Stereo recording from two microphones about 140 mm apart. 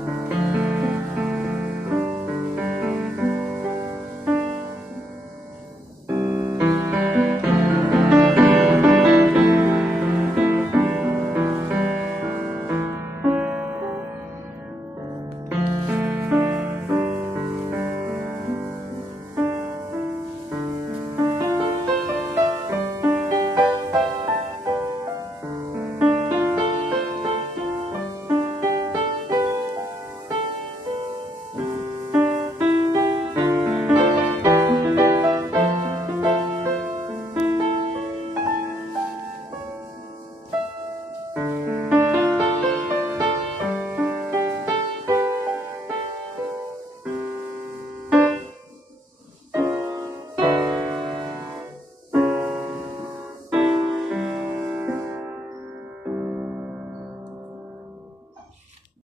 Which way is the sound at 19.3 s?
15° right (ahead or behind).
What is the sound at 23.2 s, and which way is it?
Music, 25° right (ahead or behind).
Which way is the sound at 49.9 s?
25° right (ahead or behind).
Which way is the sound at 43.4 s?
Centre (ahead or behind).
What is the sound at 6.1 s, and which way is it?
Music, 20° right (ahead or behind).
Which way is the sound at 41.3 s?
15° right (ahead or behind).